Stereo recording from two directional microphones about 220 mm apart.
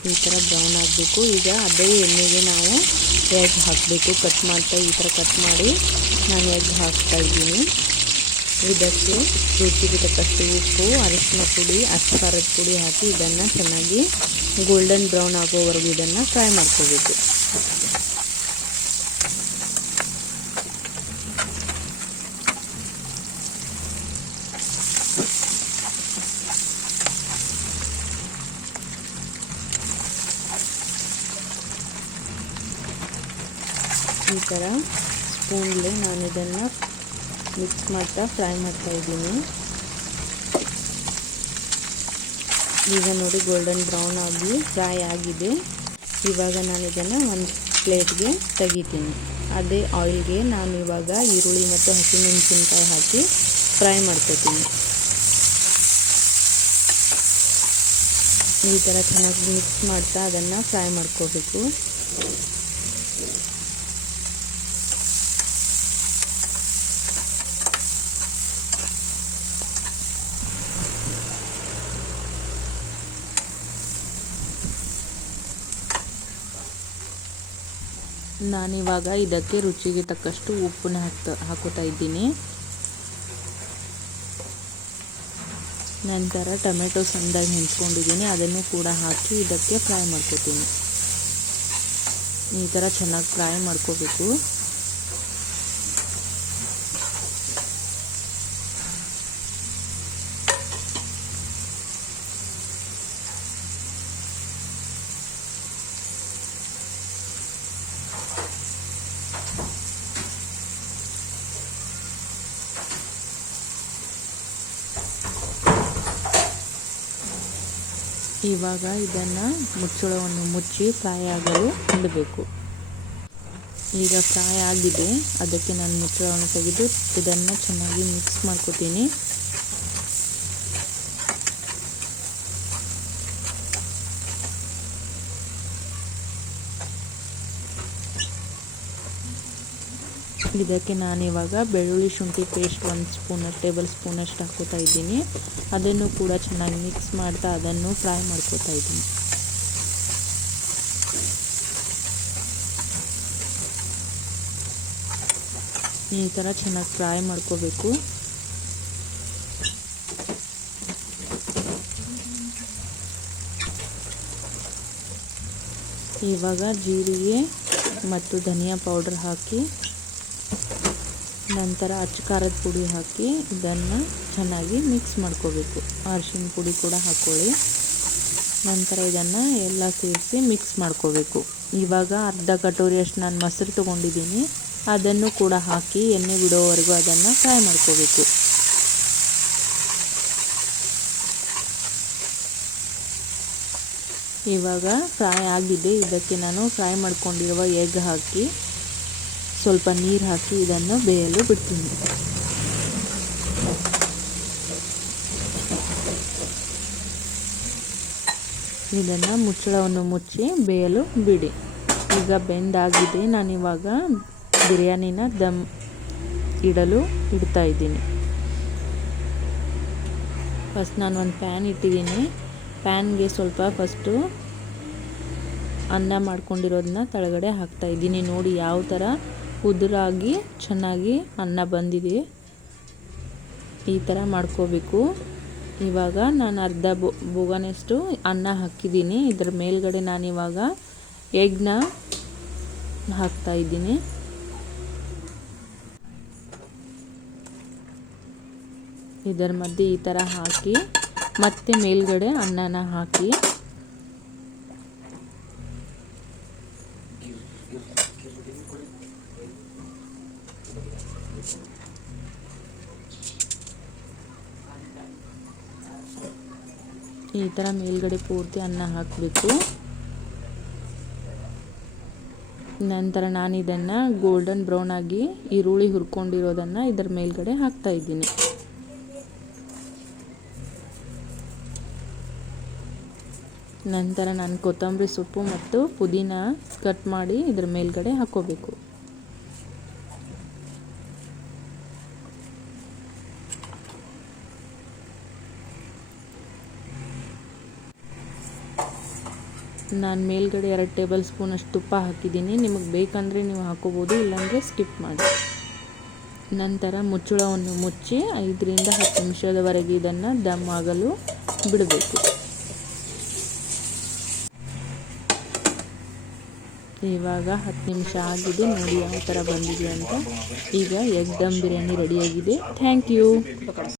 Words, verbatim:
ಈ ಥರ ಬ್ರೌನ್ ಆಗಬೇಕು. ಈಗ ಅದೇ ಎಣ್ಣೆಗೆ ನಾವು ಎಗ್ ಹಾಕಬೇಕು. ಕಟ್ ಮಾಡ್ತಾ ಈ ಥರ ಕಟ್ ಮಾಡಿ ನಾನು ಎಗ್ ಹಾಕ್ತಾಯಿದ್ದೀನಿ. ಇದಕ್ಕೆ ರುಚಿಗೆ ತಕ್ಕಷ್ಟು ಉಪ್ಪು, ಅರಿಶಿನ ಪುಡಿ, ಅಚ್ಚ ಖಾರದ ಪುಡಿ ಹಾಕಿ ಇದನ್ನು ಚೆನ್ನಾಗಿ ಗೋಲ್ಡನ್ ಬ್ರೌನ್ ಆಗೋವರೆಗೂ ಇದನ್ನು ಫ್ರೈ ಮಾಡ್ಕೋಬೇಕು. ಈ ಥರ ಸ್ಪೂನ್ಲೆ ನಾನು ಇದನ್ನು ಮಿಕ್ಸ್ ಮಾಡ್ತಾ ಫ್ರೈ ಮಾಡ್ತಾ ಇದ್ದೀನಿ. ಈಗ ನೋಡಿ ಗೋಲ್ಡನ್ ಬ್ರೌನ್ ಆಗಿ ಫ್ರೈ ಆಗಿದೆ. ಇವಾಗ ನಾನು ಇದನ್ನು ಒಂದು ಪ್ಲೇಟ್ಗೆ ತೆಗಿತೀನಿ. ಅದೇ ಆಯಿಲ್ಗೆ ನಾನು ಇವಾಗ ಈರುಳ್ಳಿ ಮತ್ತು ಹಸಿಮೆಣಸಿನ್ಕಾಯಿ ಹಾಕಿ ಫ್ರೈ ಮಾಡ್ಕೊತೀನಿ. ಈ ಥರ ಚೆನ್ನಾಗಿ ಮಿಕ್ಸ್ ಮಾಡ್ತಾ ಅದನ್ನು ಫ್ರೈ ಮಾಡ್ಕೋಬೇಕು. ನಾನಿವಾಗ ಇದಕ್ಕೆ ರುಚಿಗೆ ತಕ್ಕಷ್ಟು ಉಪ್ಪನ್ನ ಹಾಕ್ತಾ ಹಾಕೋತಾ ಇದ್ದೀನಿ. ನಂತರ ಟೊಮೆಟೊ ಸಣ್ಣದಾಗಿ ಹೆಂಚ್ಕೊಂಡಿದ್ದೀನಿ, ಅದನ್ನು ಕೂಡ ಹಾಕಿ ಇದಕ್ಕೆ ಫ್ರೈ ಮಾಡ್ಕೋತೀನಿ. ಈ ಥರ ಚೆನ್ನಾಗಿ ಫ್ರೈ ಮಾಡ್ಕೋಬೇಕು. ಇವಾಗ ಇದನ್ನು ಮುಚ್ಚಳವನ್ನು ಮುಚ್ಚಿ ಫ್ರೈ ಆಗಲು ಇಡಬೇಕು. ಈಗ ಫ್ರೈ ಆಗಿದೆ, ಅದಕ್ಕೆ ನಾನು ಮುಚ್ಚಳವನ್ನು ತೆಗೆದು ಇದನ್ನು ಚೆನ್ನಾಗಿ ಮಿಕ್ಸ್ ಮಾಡ್ಕೊತೀನಿ. ಇದಕ್ಕೆ ನಾನಿವಾಗ ಬೆಳ್ಳುಳ್ಳಿ ಶುಂಠಿ ಪೇಸ್ಟ್ ಒಂದು ಸ್ಪೂನ್ ಟೇಬಲ್ ಸ್ಪೂನಷ್ಟು ಹಾಕೋತಾ ಇದ್ದೀನಿ. ಅದನ್ನು ಕೂಡ ಚೆನ್ನಾಗಿ ಮಿಕ್ಸ್ ಮಾಡ್ತಾ ಅದನ್ನು ಫ್ರೈ ಮಾಡ್ಕೋತಾ ಇದ್ದೀನಿ. ಈ ಥರ ಚೆನ್ನಾಗಿ ಫ್ರೈ ಮಾಡ್ಕೋಬೇಕು. ಇವಾಗ ಜೀರಿಗೆ ಮತ್ತು ಧನಿಯಾ ಪೌಡರ್ ಹಾಕಿ ನಂತರ ಅಚ್ಚ ಖಾರದ ಪುಡಿ ಹಾಕಿ ಇದನ್ನು ಚೆನ್ನಾಗಿ ಮಿಕ್ಸ್ ಮಾಡ್ಕೋಬೇಕು. ಅರಿಶಿನ ಪುಡಿ ಕೂಡ ಹಾಕ್ಕೊಳ್ಳಿ. ನಂತರ ಇದನ್ನು ಎಲ್ಲ ಸೇರಿಸಿ ಮಿಕ್ಸ್ ಮಾಡ್ಕೋಬೇಕು. ಇವಾಗ ಅರ್ಧ ಕಟೋರಿಯಷ್ಟು ನಾನು ಮೊಸರು ತೊಗೊಂಡಿದ್ದೀನಿ, ಅದನ್ನು ಕೂಡ ಹಾಕಿ ಎಣ್ಣೆ ಬಿಡೋವರೆಗೂ ಅದನ್ನು ಫ್ರೈ ಮಾಡ್ಕೋಬೇಕು. ಇವಾಗ ಫ್ರೈ ಆಗಿದೆ. ಇದಕ್ಕೆ ನಾನು ಫ್ರೈ ಮಾಡ್ಕೊಂಡಿರುವ ಎಗ್ ಹಾಕಿ ಸ್ವಲ್ಪ ನೀರು ಹಾಕಿ ಇದನ್ನು ಬೇಯಲು ಬಿಡ್ತೀನಿ. ಇದನ್ನು ಮುಚ್ಚಳವನ್ನು ಮುಚ್ಚಿ ಬೇಯಲು ಬಿಡಿ. ಈಗ ಬೆಂದಾಗಿದೆ. ನಾನಿವಾಗ ಬಿರಿಯಾನಿನ ದಮ್ ಇಡಲು ಇಡ್ತಾ ಇದ್ದೀನಿ. ಫಸ್ಟ್ ನಾನು ಒಂದು ಪ್ಯಾನ್ ಇಟ್ಟಿದ್ದೀನಿ. ಪ್ಯಾನ್ಗೆ ಸ್ವಲ್ಪ ಫಸ್ಟು ಅನ್ನ ಮಾಡ್ಕೊಂಡಿರೋದನ್ನ ತಳಗಡೆ ಹಾಕ್ತಾಯಿದ್ದೀನಿ. ನೋಡಿ ಯಾವ ಥರ ಉದುರಾಗಿ ಚೆನ್ನಾಗಿ ಅನ್ನ ಬಂದಿದೆ, ಈ ಥರ ಮಾಡ್ಕೋಬೇಕು. ಇವಾಗ ನಾನು ಅರ್ಧ ಬೊ ಬೋಗನಷ್ಟು ಅನ್ನ ಹಾಕಿದ್ದೀನಿ. ಇದರ ಮೇಲ್ಗಡೆ ನಾನಿವಾಗ ಎಗ್ನ ಹಾಕ್ತಾಯಿದ್ದೀನಿ. ಇದರ ಮಧ್ಯೆ ಈ ಥರ ಹಾಕಿ ಮತ್ತೆ ಮೇಲ್ಗಡೆ ಅನ್ನನ ಹಾಕಿ ಈ ಥರ ಮೇಲ್ಗಡೆ ಪೂರ್ತಿ ಅನ್ನ ಹಾಕಬೇಕು. ನಂತರ ನಾನು ಇದನ್ನು ಗೋಲ್ಡನ್ ಬ್ರೌನ್ ಆಗಿ ಈರುಳ್ಳಿ ಹುರ್ಕೊಂಡಿರೋದನ್ನು ಇದರ ಮೇಲ್ಗಡೆ ಹಾಕ್ತಾ ಇದ್ದೀನಿ. ನಂತರ ನಾನು ಕೊತ್ತಂಬರಿ ಸೊಪ್ಪು ಮತ್ತು ಪುದೀನ ಕಟ್ ಮಾಡಿ ಇದರ ಮೇಲ್ಗಡೆ ಹಾಕ್ಕೋಬೇಕು. ನಾನು ಮೇಲ್ಗಡೆ ಎರಡು ಟೇಬಲ್ ಸ್ಪೂನಷ್ಟು ತುಪ್ಪ ಹಾಕಿದ್ದೀನಿ. ನಿಮಗೆ ಬೇಕಂದರೆ ನೀವು ಹಾಕೋಬೋದು, ಇಲ್ಲಾಂದರೆ ಸ್ಕಿಪ್ ಮಾಡಿ. ನಂತರ ಮುಚ್ಚಳವನ್ನು ಮುಚ್ಚಿ ಐದರಿಂದ ಹತ್ತು ನಿಮಿಷದವರೆಗೆ ಇದನ್ನು ದಮ್ ಆಗಲು ಬಿಡಬೇಕು. ಇವಾಗ ಹತ್ತು ನಿಮಿಷ ಆಗಿದೆ. ನೋಡಿ ಯಾವ ಥರ ಬಂದಿದೆ ಅಂತ. ಈಗ ಎಗ್ ದಮ್ ಬಿರಿಯಾನಿ ರೆಡಿಯಾಗಿದೆ. Thank you.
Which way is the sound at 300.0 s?
25° left (ahead or behind).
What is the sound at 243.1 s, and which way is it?
Speech, 25° left (ahead or behind).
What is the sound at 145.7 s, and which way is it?
Speech, 25° left (ahead or behind).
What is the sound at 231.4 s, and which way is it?
Speech, 25° left (ahead or behind).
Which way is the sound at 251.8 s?
25° left (ahead or behind).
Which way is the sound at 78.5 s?
20° left (ahead or behind).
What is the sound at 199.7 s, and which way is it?
Speech, 25° left (ahead or behind).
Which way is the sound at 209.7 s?
25° left (ahead or behind).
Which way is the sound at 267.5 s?
25° left (ahead or behind).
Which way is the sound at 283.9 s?
25° left (ahead or behind).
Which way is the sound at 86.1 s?
25° left (ahead or behind).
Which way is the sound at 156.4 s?
25° left (ahead or behind).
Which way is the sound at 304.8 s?
25° left (ahead or behind).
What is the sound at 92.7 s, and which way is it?
Speech, 25° left (ahead or behind).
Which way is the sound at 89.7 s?
30° left (ahead or behind).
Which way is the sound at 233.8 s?
25° left (ahead or behind).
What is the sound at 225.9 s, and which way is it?
A woman's voice, 25° left (ahead or behind).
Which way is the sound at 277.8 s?
25° left (ahead or behind).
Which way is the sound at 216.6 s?
30° left (ahead or behind).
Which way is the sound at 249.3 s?
25° left (ahead or behind).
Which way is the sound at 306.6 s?
25° left (ahead or behind).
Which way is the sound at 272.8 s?
25° left (ahead or behind).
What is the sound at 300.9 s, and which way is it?
Speech, 25° left (ahead or behind).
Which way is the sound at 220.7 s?
25° left (ahead or behind).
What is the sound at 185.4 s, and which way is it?
Speech, 25° left (ahead or behind).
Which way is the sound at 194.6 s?
25° left (ahead or behind).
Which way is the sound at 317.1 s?
25° left (ahead or behind).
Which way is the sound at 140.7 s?
25° left (ahead or behind).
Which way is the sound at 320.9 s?
25° left (ahead or behind).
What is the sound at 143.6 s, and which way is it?
Speech, 30° left (ahead or behind).